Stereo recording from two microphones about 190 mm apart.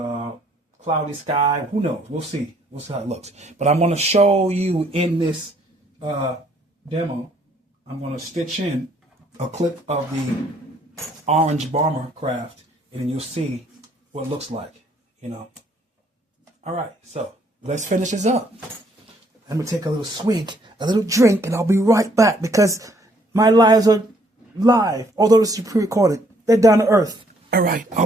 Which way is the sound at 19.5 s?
15° right (ahead or behind).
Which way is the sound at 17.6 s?
40° right (ahead or behind).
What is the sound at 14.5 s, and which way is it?
Speech, 35° right (ahead or behind).